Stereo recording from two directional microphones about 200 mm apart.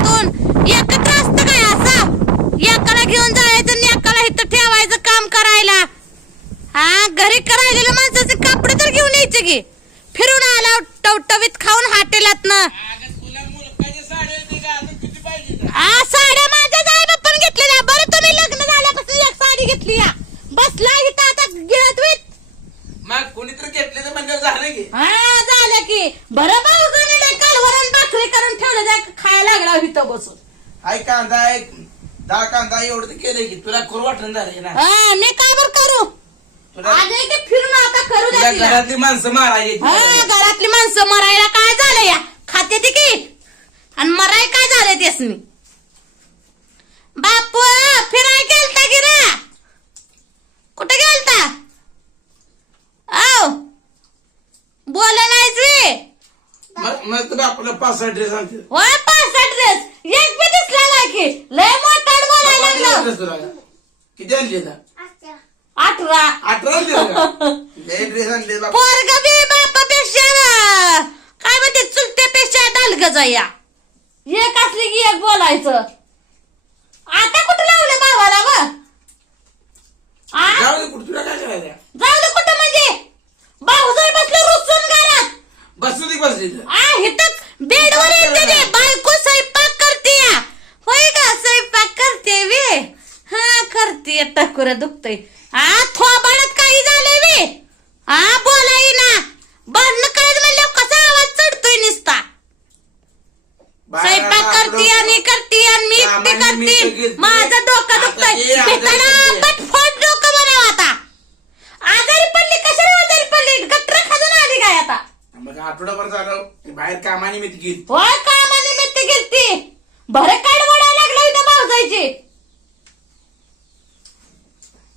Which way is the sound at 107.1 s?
5° left (ahead or behind).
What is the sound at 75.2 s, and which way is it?
A woman's voice, 5° left (ahead or behind).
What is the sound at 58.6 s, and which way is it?
A child's voice, centre (ahead or behind).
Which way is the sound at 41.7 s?
Centre (ahead or behind).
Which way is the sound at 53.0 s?
Centre (ahead or behind).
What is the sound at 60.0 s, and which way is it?
A child's voice, 5° left (ahead or behind).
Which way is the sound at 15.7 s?
Centre (ahead or behind).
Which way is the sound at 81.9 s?
Centre (ahead or behind).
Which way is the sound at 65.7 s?
Centre (ahead or behind).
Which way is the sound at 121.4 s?
10° left (ahead or behind).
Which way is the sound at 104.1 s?
Centre (ahead or behind).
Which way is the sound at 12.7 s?
40° left (ahead or behind).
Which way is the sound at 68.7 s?
5° right (ahead or behind).